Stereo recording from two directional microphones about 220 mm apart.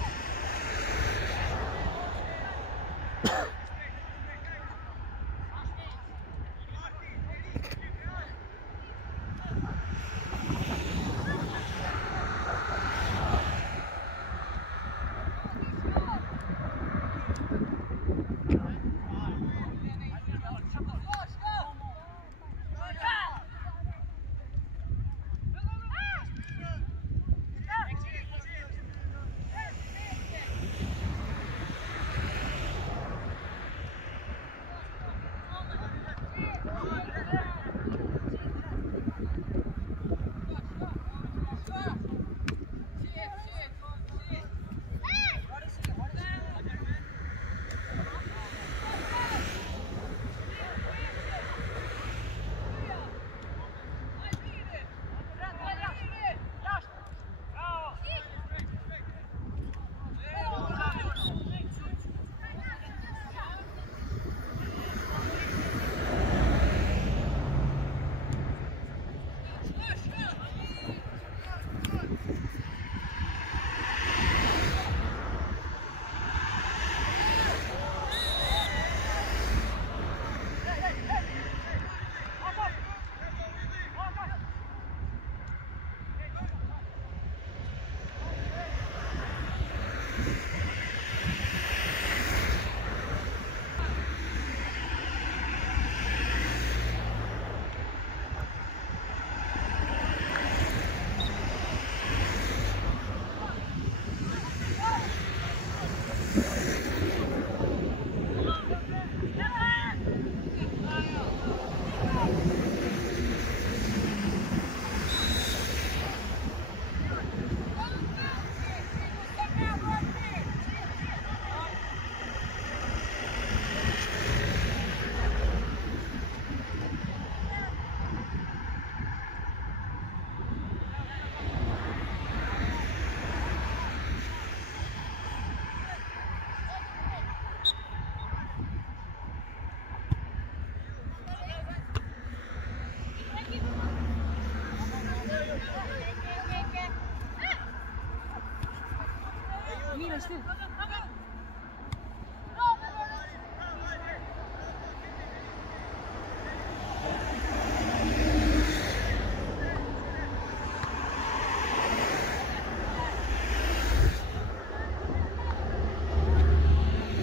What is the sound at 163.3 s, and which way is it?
Vehicle, 40° left (ahead or behind).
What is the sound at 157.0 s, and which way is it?
Vehicle, 30° left (ahead or behind).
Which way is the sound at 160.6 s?
25° left (ahead or behind).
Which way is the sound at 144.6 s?
50° left (ahead or behind).